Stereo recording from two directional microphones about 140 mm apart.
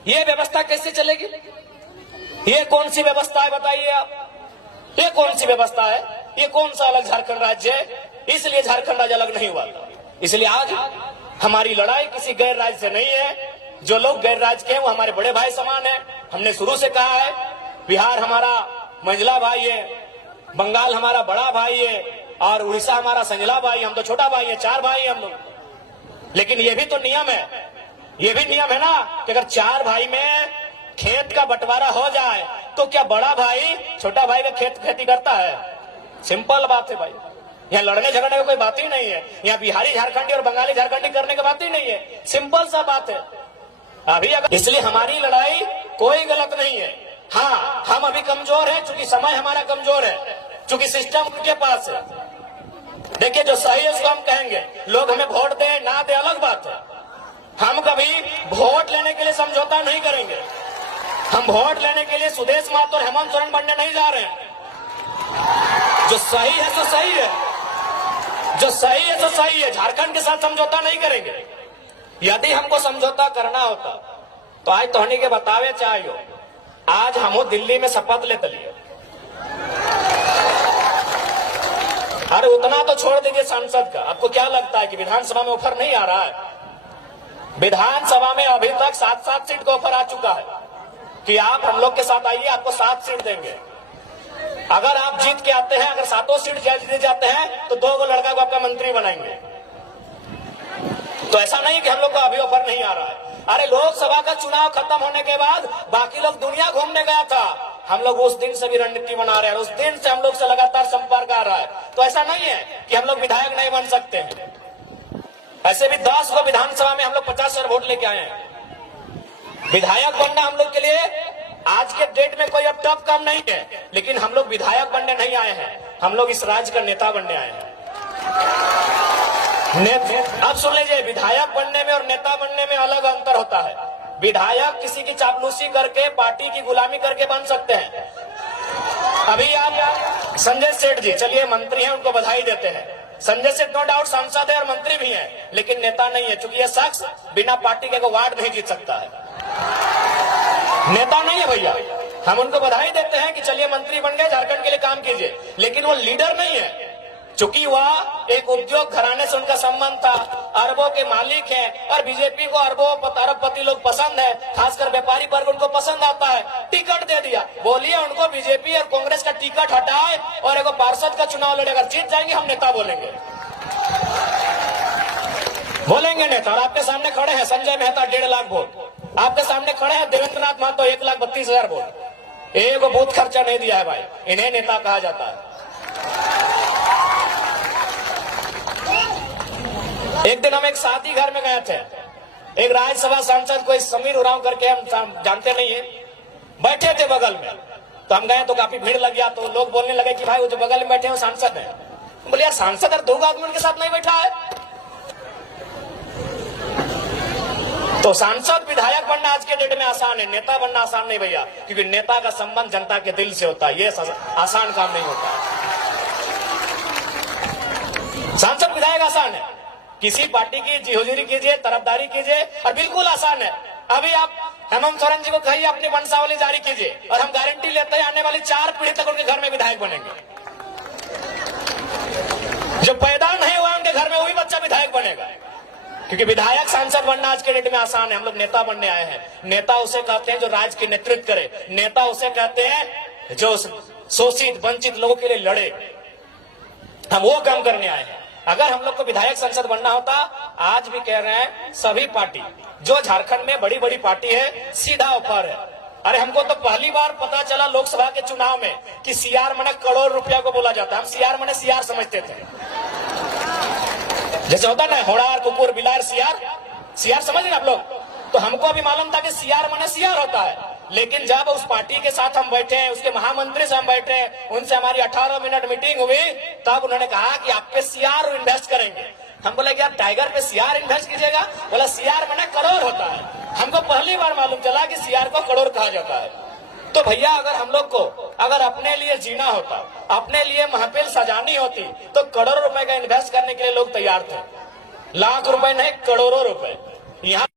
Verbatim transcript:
ये व्यवस्था कैसे चलेगी? ये कौन सी व्यवस्था है बताइए आप? ये कौन सी व्यवस्था है? ये कौन सा अलग झारखंड राज्य है? इसलिए झारखंड राज्य अलग नहीं हुआ। इसलिए आज हमारी लड़ाई किसी गैर राज्य से नहीं है। जो लोग गैर राज्य के हैं वो हमारे बड़े भाई समान है। हमने शुरू से कहा है बिहार हमारा मंझला भाई है, बंगाल हमारा बड़ा भाई है और उड़ीसा हमारा संजला भाई। हम तो छोटा भाई है, चार भाई है हम लोग। लेकिन ये भी तो नियम है, ये भी नियम है ना कि अगर चार भाई में खेत का बंटवारा हो जाए तो क्या बड़ा भाई छोटा भाई में खेत खेती करता है? सिंपल बात है भाई। यहाँ लड़ने झगड़ने की कोई बात ही नहीं है। यहाँ बिहारी झारखंडी और बंगाली झारखंडी करने की बात ही नहीं है। सिंपल सा बात है अभी अगर। इसलिए हमारी लड़ाई कोई गलत नहीं है। हाँ, हम अभी कमजोर है क्योंकि समय हमारा कमजोर है, क्योंकि सिस्टम उनके पास है। देखिए जो सही है उसको हम कहेंगे। लोग हमें वोट दे ना दे अलग बात है। हम कभी वोट लेने के लिए समझौता नहीं करेंगे। हम वोट लेने के लिए सुदेश महतो और हेमंत सोरेन बनने नहीं जा रहे हैं। जो सही है तो सही है, जो सही है तो सही है। झारखंड के साथ समझौता नहीं करेंगे। यदि हमको समझौता करना होता तो आज तोहनी के बतावे चाहिए। आज हम दिल्ली में शपथ लेते लिए। अरे उतना तो छोड़ दीजिए सांसद का। आपको क्या लगता है कि विधानसभा में ऑफर नहीं आ रहा है? विधानसभा में अभी तक सात सात सीट का ऑफर आ चुका है कि आप हम लोग के साथ आइए, आपको सात सीट देंगे। अगर आप जीत के आते हैं, अगर सातों सीट जीते जाते हैं तो दो गो लड़का को आपका मंत्री बनाएंगे। तो ऐसा नहीं कि हम लोग को अभी ऑफर नहीं आ रहा है। अरे लोकसभा का चुनाव खत्म होने के बाद बाकी लोग दुनिया घूमने गया था, हम लोग उस दिन से भी रणनीति बना रहे हैं। उस दिन से हम लोग से लगातार संपर्क आ रहा है। तो ऐसा नहीं है कि हम लोग विधायक नहीं बन सकते हैं। ऐसे भी दस को विधानसभा में हम लोग पचास हजार वोट लेके आए हैं। विधायक बनना हम लोग के लिए आज के डेट में कोई अब टफ काम नहीं है। लेकिन हम लोग विधायक बनने नहीं आए हैं, हम लोग इस राज्य का नेता बनने आए हैं। अब सुन लीजिए, विधायक बनने में और नेता बनने में अलग अंतर होता है। विधायक किसी की चापलूसी करके, पार्टी की गुलामी करके बन सकते हैं। अभी आप संजय सेठ जी, चलिए मंत्री हैं, उनको बधाई देते हैं। संजय सेठ नो डाउट सांसद है और मंत्री भी हैं, लेकिन नेता नहीं है, क्योंकि यह शख्स बिना पार्टी के वार्ड नहीं जीत सकता है। नेता नहीं है भैया। हम उनको बधाई देते हैं कि चलिए मंत्री बन गए, झारखंड के लिए काम कीजिए, लेकिन वो लीडर नहीं है। चूंकि वह एक उद्योग घराने से उनका संबंध था, अरबों के मालिक हैं और बीजेपी को अरबों अरबपति लोग पसंद है, खासकर व्यापारी वर्ग उनको पसंद आता है। टिकट दे दिया, बोलिए उनको बीजेपी और कांग्रेस का टिकट हटाए और एक पार्षद का चुनाव लड़े। अगर जीत जाएंगे हम नेता बोलेंगे, बोलेंगे नेता। और आपके सामने खड़े हैं संजय मेहता डेढ़ लाख वोट, आपके सामने खड़े हैं देवेंद्र नाथ महतो एक लाख बत्तीस हजार वोट। एक बूथ खर्चा नहीं दिया है भाई, इन्हें नेता कहा जाता है। एक दिन हम एक शादी घर में गए थे, एक राज्यसभा सांसद कोई समीर उरांव करके, हम जानते नहीं है, बैठे थे बगल में। तो हम गए तो काफी भीड़ लग गया, तो लोग बोलने लगे कि भाई वो जो बगल में बैठे हैं वो सांसद है। बोले यार सांसद और दो आदमी उनके साथ नहीं बैठा है। तो सांसद विधायक बनना आज के डेट में आसान है, नेता बनना आसान नहीं भैया, क्योंकि नेता का संबंध जनता के दिल से होता है। ये आसान काम नहीं होता। सांसद विधायक आसान है, किसी पार्टी की जिहोजिरी कीजिए, तरफदारी कीजिए और बिल्कुल आसान है। अभी आप हेमंत सोरेन जी को कहिए अपनी वंशावली जारी कीजिए और हम गारंटी लेते हैं आने वाली चार पीढ़ी तक उनके घर में विधायक बनेंगे। जो पैदा नहीं हुआ उनके घर में वही बच्चा विधायक बनेगा, क्योंकि विधायक सांसद बनना आज के डेट में आसान है। हम लोग नेता बनने आए हैं। नेता उसे कहते हैं जो राज्य की नेतृत्व करे, नेता उसे कहते हैं जो शोषित वंचित लोगों के लिए लड़े। हम वो काम करने आए हैं। अगर हम लोग को विधायक संसद बनना होता, आज भी कह रहे हैं सभी पार्टी जो झारखंड में बड़ी बड़ी पार्टी है, सीधा ऑफर है। अरे हमको तो पहली बार पता चला लोकसभा के चुनाव में कि सीआर मने करोड़ रुपया को बोला जाता है। हम सीआर मने सीआर समझते थे, जैसे होता ना होड़ार कुकुर बिलार सीआर, सीआर समझ रहे आप लोग। तो हमको अभी मालूम था कि सीआर मने सीआर होता है, लेकिन जब उस पार्टी के साथ हम बैठे हैं, उसके महामंत्री से हम बैठे हैं, उनसे हमारी अठारह मिनट मीटिंग हुई, तब उन्होंने कहा कि आप पे सीआर इन्वेस्ट करेंगे। हम बोले कि आप टाइगर पे सीआर इन्वेस्ट कीजिएगा? बोला सीआर मने करोड़ होता है। हमको पहली बार मालूम चला कि सीआर को करोड़ कहा जाता है। तो भैया अगर हम लोग को अगर अपने लिए जीना होता, अपने लिए महफिल सजानी होती, तो करोड़ों रुपए का इन्वेस्ट करने के लिए लोग तैयार थे। लाख रुपए नहीं, करोड़ों रुपए। यहाँ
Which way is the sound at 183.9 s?
30° right (ahead or behind).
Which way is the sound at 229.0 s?
25° right (ahead or behind).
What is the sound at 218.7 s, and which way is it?
A man's voice, 25° right (ahead or behind).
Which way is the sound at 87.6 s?
30° right (ahead or behind).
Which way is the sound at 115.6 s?
25° right (ahead or behind).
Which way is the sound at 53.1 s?
25° right (ahead or behind).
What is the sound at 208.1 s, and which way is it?
Speech, 25° right (ahead or behind).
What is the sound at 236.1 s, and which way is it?
Speech, 25° right (ahead or behind).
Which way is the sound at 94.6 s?
25° right (ahead or behind).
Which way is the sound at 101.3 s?
30° right (ahead or behind).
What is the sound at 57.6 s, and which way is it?
A woman's voice, 30° right (ahead or behind).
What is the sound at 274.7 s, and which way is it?
A man's voice, 25° right (ahead or behind).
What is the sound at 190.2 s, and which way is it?
A man's voice, 25° right (ahead or behind).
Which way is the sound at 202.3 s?
25° right (ahead or behind).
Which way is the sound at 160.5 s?
25° right (ahead or behind).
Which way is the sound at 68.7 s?
25° right (ahead or behind).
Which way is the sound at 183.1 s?
25° right (ahead or behind).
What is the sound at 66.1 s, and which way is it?
A woman's voice, 25° right (ahead or behind).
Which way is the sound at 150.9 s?
25° right (ahead or behind).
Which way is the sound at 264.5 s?
25° right (ahead or behind).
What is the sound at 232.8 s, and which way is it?
Speech, 25° right (ahead or behind).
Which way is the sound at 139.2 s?
25° right (ahead or behind).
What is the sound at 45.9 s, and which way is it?
A woman's voice, 25° right (ahead or behind).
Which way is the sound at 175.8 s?
25° right (ahead or behind).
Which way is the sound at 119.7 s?
30° right (ahead or behind).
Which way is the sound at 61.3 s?
25° right (ahead or behind).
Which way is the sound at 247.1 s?
25° right (ahead or behind).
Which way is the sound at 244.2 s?
25° right (ahead or behind).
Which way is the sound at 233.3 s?
25° right (ahead or behind).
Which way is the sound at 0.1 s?
25° right (ahead or behind).